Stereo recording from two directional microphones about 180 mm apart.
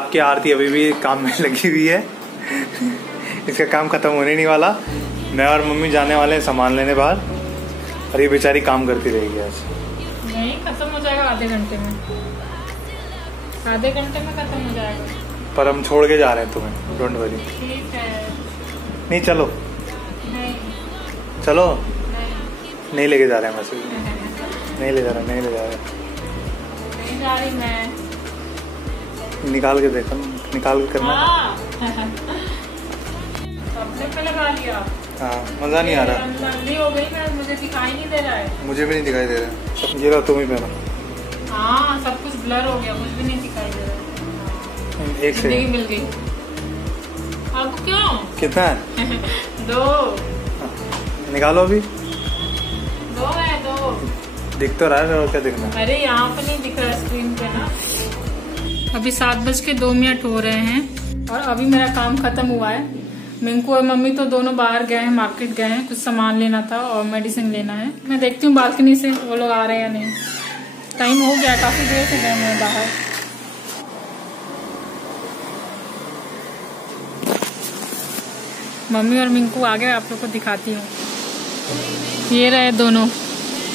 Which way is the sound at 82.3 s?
5° left (ahead or behind).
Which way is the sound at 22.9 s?
Centre (ahead or behind).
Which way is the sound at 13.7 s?
75° left (ahead or behind).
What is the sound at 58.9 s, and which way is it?
A woman's voice, centre (ahead or behind).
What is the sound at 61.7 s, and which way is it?
A woman's voice, 10° left (ahead or behind).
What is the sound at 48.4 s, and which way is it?
A woman's voice, centre (ahead or behind).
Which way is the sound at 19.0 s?
10° left (ahead or behind).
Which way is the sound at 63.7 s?
10° left (ahead or behind).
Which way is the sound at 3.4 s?
5° left (ahead or behind).